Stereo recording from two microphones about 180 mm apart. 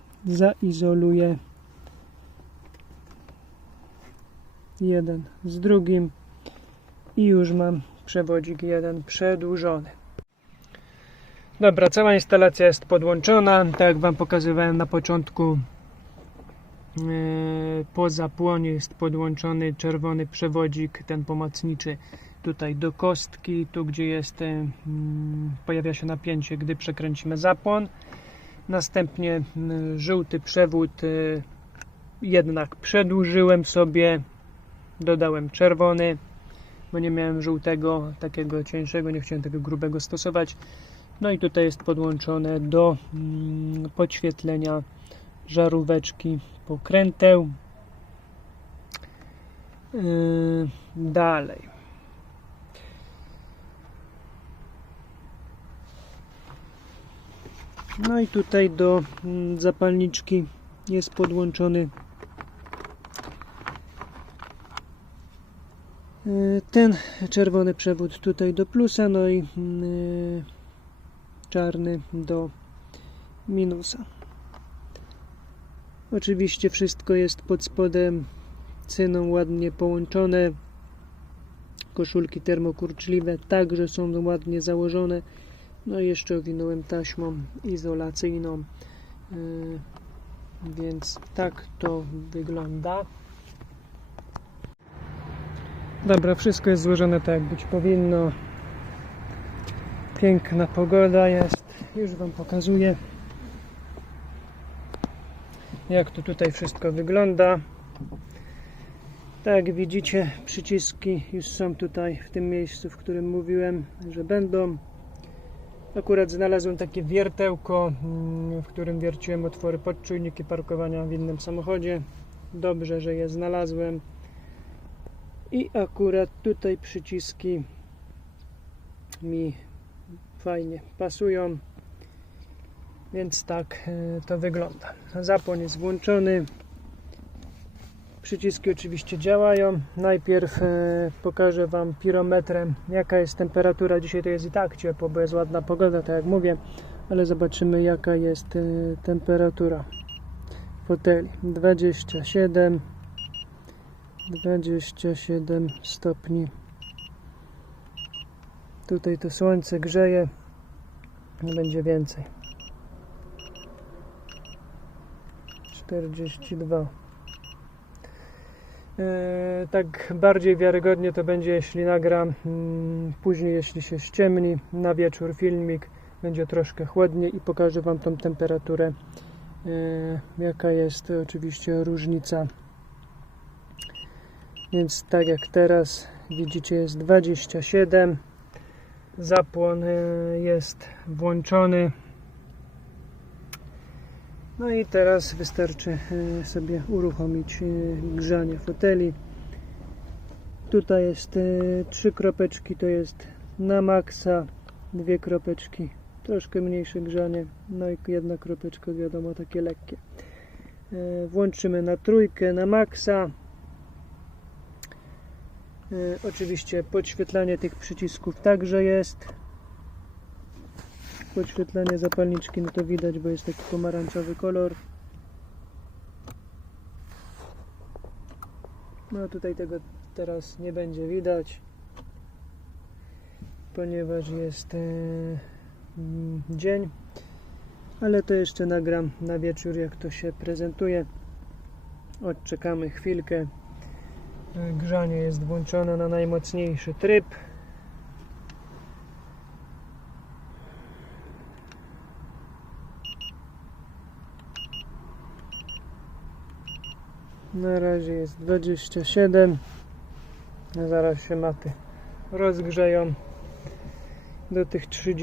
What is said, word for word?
zaizoluję jeden z drugim i już mam przewodzik jeden przedłużony. Dobra, cała instalacja jest podłączona, tak jak Wam pokazywałem na początku. Po zapłonie jest podłączony czerwony przewodzik, ten pomocniczy, tutaj do kostki, tu gdzie jest, pojawia się napięcie, gdy przekręcimy zapłon. Następnie żółty przewód jednak przedłużyłem sobie, dodałem czerwony, bo nie miałem żółtego, takiego cieńszego, nie chciałem tego grubego stosować. No i tutaj jest podłączone do podświetlenia żaróweczki pokręteł. Yy, dalej. No i tutaj do zapalniczki jest podłączony yy, ten czerwony przewód tutaj do plusa, no i yy, czarny do minusa. Oczywiście wszystko jest pod spodem cyną ładnie połączone. Koszulki termokurczliwe także są ładnie założone. No i jeszcze owinąłem taśmą izolacyjną, yy, więc tak to wygląda. Dobra, wszystko jest złożone tak jak być powinno. Piękna pogoda jest, już Wam pokazuję, jak to tutaj wszystko wygląda. Tak jak widzicie, przyciski już są tutaj w tym miejscu, w którym mówiłem, że będą. Akurat znalazłem takie wiertełko, w którym wierciłem otwory pod czujniki parkowania w innym samochodzie. Dobrze, że je znalazłem. I akurat tutaj przyciski mi fajnie pasują, więc tak to wygląda. Zapłon jest włączony, przyciski oczywiście działają. Najpierw pokażę Wam pirometrem, jaka jest temperatura. Dzisiaj to jest i tak ciepło, bo jest ładna pogoda, tak jak mówię, ale zobaczymy, jaka jest temperatura foteli. dwadzieścia siedem dwadzieścia siedem stopni. Tutaj to słońce grzeje, będzie więcej. czterdzieści dwa. E, tak bardziej wiarygodnie to będzie, jeśli nagram hmm, później, jeśli się ściemni, na wieczór filmik, będzie troszkę chłodniej i pokażę Wam tą temperaturę, e, jaka jest oczywiście różnica. Więc tak jak teraz widzicie, jest dwadzieścia siedem. Zapłon jest włączony. No i teraz wystarczy sobie uruchomić grzanie foteli. Tutaj jest trzy kropeczki, to jest na maksa, dwie kropeczki, troszkę mniejsze grzanie, no i jedna kropeczka, wiadomo, takie lekkie. Włączymy na trójkę, na maksa. Oczywiście podświetlanie tych przycisków także jest. Podświetlanie zapalniczki, no to widać, bo jest taki pomarańczowy kolor. No tutaj tego teraz nie będzie widać, ponieważ jest e, dzień, ale to jeszcze nagram na wieczór, jak to się prezentuje. Odczekamy chwilkę. Grzanie jest włączone na najmocniejszy tryb. Na razie jest dwadzieścia siedem. Zaraz się maty rozgrzeją do tych trzydziestu.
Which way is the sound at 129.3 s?
5° left (ahead or behind).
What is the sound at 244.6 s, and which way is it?
Speech, 10° left (ahead or behind).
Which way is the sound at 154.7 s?
20° right (ahead or behind).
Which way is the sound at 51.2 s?
10° left (ahead or behind).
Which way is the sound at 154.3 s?
20° right (ahead or behind).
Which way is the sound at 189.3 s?
5° left (ahead or behind).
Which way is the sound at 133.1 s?
10° left (ahead or behind).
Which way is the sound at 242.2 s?
10° left (ahead or behind).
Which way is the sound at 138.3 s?
10° left (ahead or behind).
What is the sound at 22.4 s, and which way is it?
Speech, 15° left (ahead or behind).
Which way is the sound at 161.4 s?
10° right (ahead or behind).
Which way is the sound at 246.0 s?
Centre (ahead or behind).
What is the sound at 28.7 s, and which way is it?
A man's voice, 15° left (ahead or behind).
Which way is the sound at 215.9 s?
15° left (ahead or behind).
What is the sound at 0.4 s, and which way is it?
Speech, 35° right (ahead or behind).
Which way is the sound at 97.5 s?
15° right (ahead or behind).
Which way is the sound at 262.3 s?
Centre (ahead or behind).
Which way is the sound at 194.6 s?
15° left (ahead or behind).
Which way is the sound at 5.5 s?
30° right (ahead or behind).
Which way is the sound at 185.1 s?
20° right (ahead or behind).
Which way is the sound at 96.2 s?
20° left (ahead or behind).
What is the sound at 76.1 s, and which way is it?
Speech, 25° left (ahead or behind).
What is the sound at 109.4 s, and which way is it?
Speech, 10° left (ahead or behind).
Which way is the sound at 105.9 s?
30° left (ahead or behind).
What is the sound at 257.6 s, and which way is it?
Speech, 15° right (ahead or behind).